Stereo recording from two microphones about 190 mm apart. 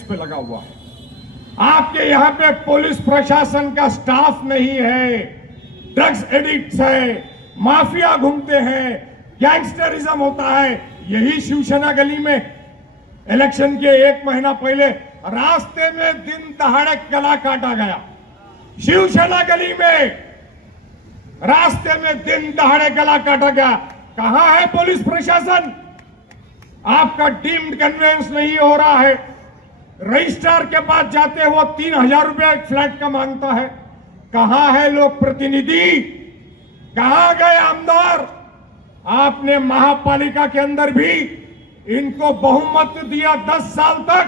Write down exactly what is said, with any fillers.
पे लगा हुआ है। आपके यहाँ पे पुलिस प्रशासन का स्टाफ नहीं है, ड्रग्स एडिक्ट्स है, माफिया घूमते हैं, गैंगस्टरिज्म होता है। यही शिवसेना गली में इलेक्शन के एक महीना पहले रास्ते में दिन दहाड़े गला काटा गया। शिवसेना गली में रास्ते में दिन दहाड़े गला काटा गया। कहां है पुलिस प्रशासन? आपका डीम्ड कन्वेंस नहीं हो रहा है। रजिस्ट्रार के पास जाते हो तीन हजार रुपया फ्लैट का मांगता है। कहां है लोक प्रतिनिधि? कहां गए आमदार? आपने महापालिका के अंदर भी इनको बहुमत दिया दस साल तक।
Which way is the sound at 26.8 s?
45° right (ahead or behind).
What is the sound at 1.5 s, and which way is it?
A man's voice, 45° right (ahead or behind).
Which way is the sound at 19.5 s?
45° right (ahead or behind).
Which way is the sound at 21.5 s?
40° right (ahead or behind).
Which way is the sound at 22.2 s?
40° right (ahead or behind).